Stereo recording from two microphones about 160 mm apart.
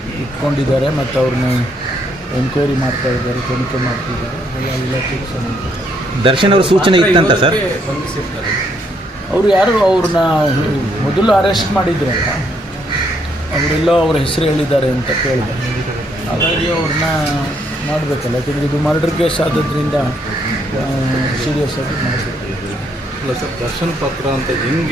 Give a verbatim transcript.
ಇಟ್ಕೊಂಡಿದ್ದಾರೆ ಮತ್ತು ಅವ್ರನ್ನ ಎನ್ಕ್ವೈರಿ ಮಾಡ್ತಾ ಇದ್ದಾರೆ, ತನಿಖೆ ಮಾಡ್ತಿದ್ದಾರೆ. ಎಲ್ಲ ಇಲಾಖೆಗೆ ಸಂಬಂಧ ದರ್ಶನ್ ಅವ್ರ ಸೂಚನೆ ಇತ್ತಂತ ಸರ್. ಅವರು ಯಾರು ಅವ್ರನ್ನ ಮೊದಲು ಅರೆಸ್ಟ್ ಮಾಡಿದ್ರಲ್ಲ, ಅವರೆಲ್ಲ ಅವ್ರ ಹೆಸರು ಹೇಳಿದ್ದಾರೆ ಅಂತ ಕೇಳಿದೆ. ಹಾಗಾಗಿ ಅವ್ರನ್ನ ಮಾಡಬೇಕಲ್ಲ, ಯಾಕೆಂದರೆ ಇದು ಮರ್ಡರ್ ಕೇಸ್ ಆದದ್ರಿಂದ ಸೀರಿಯಸ್ ಆಗಿ ಮಾಡಬೇಕು. ಇಲ್ಲ ಸರ್, ದರ್ಶನ್ ಪತ್ರ ಅಂತ ಹೆಂಗೆ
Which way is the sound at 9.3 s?
5° right (ahead or behind).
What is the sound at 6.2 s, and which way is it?
Speech, 30° right (ahead or behind).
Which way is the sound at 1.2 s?
Centre (ahead or behind).